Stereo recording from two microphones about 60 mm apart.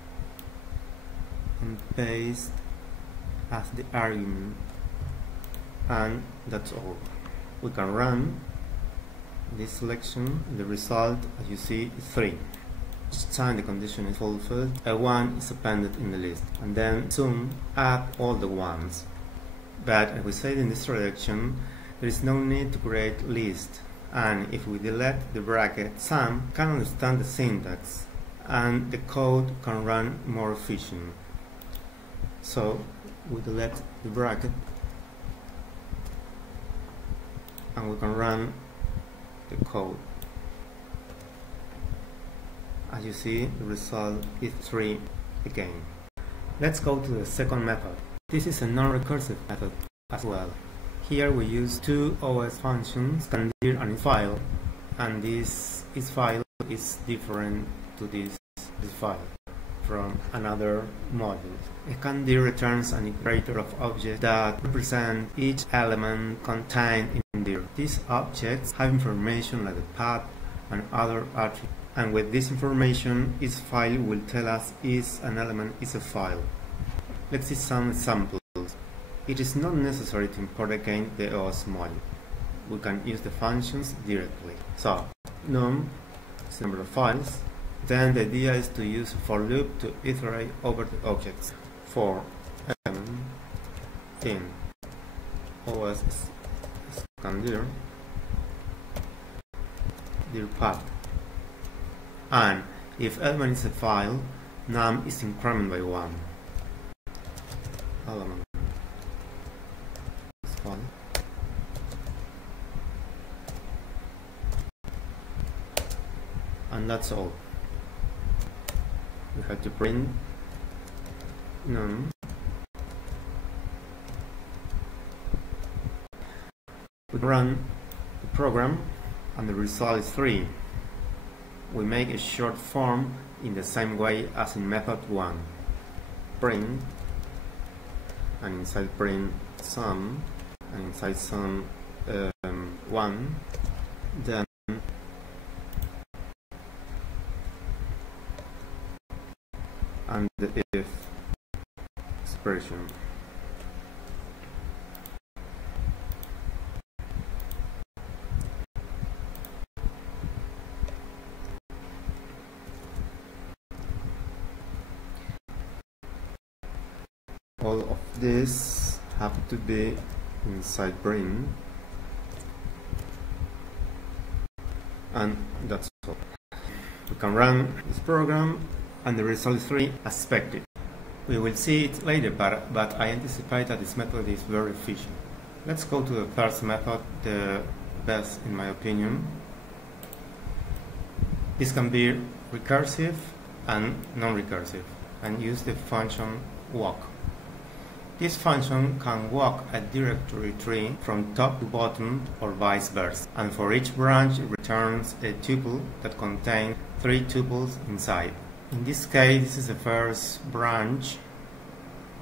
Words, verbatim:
and paste as the argument, and that's all. We can run this selection. The result, as you see, is three. Each time the condition is fulfilled, a one is appended in the list, and then sum up all the ones. But as we said in this introduction, there is no need to create list, and if we delete the bracket, sum can understand the syntax and the code can run more efficient. So we delete the bracket and we can run the code. As you see, the result is three again. Let's go to the second method. This is a non-recursive method as well. Here we use two O S functions, Candir and isFile, and this isFile is different to this isFile from another module. A Candir returns an iterator of objects that represent each element contained in dir. These objects have information like the path and other attributes, and with this information, isFile will tell us if an element is a file. Let's see some examples. It is not necessary to import again the O S module. We can use the functions directly. So, num is the number of files. Then the idea is to use a for loop to iterate over the objects. For element in O S Candir dir path. And if element is a file, num is incremented by one. Element is file. And that's all. We have to print num. We run the program and the result is three. We make a short form in the same way as in method one. Print, and inside print sum, and inside sum um, one, then and the if expression. All of this have to be inside print, and that's all. We can run this program and the result is three as expected. We will see it later, but, but I anticipate that this method is very efficient. Let's go to the third method, the best in my opinion. This can be recursive and non-recursive, and use the function walk. This function can walk a directory tree from top to bottom or vice versa, and for each branch it returns a tuple that contains three tuples inside. In this case, this is the first branch,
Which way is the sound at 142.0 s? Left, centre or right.
Centre.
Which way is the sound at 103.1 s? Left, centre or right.
Centre.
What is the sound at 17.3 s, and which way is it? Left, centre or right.
Speech, right.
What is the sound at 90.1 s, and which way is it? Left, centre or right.
Speech, centre.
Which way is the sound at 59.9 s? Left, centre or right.
Right.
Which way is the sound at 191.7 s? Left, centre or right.
Centre.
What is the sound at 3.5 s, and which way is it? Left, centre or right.
Speech, right.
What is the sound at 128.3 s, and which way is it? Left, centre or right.
A man's voice, right.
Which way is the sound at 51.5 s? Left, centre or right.
Right.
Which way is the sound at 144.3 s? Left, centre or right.
Right.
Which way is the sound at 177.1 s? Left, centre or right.
Right.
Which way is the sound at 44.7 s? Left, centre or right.
Right.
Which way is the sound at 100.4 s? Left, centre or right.
Right.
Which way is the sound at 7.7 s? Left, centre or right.
Right.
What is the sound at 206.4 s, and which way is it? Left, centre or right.
Speech, centre.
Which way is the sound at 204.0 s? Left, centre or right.
Centre.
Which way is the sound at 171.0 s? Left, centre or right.
Right.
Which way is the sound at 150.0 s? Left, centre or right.
Right.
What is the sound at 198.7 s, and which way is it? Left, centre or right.
Speech, right.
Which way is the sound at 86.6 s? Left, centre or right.
Centre.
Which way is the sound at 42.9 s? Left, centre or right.
Centre.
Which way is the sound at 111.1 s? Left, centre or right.
Centre.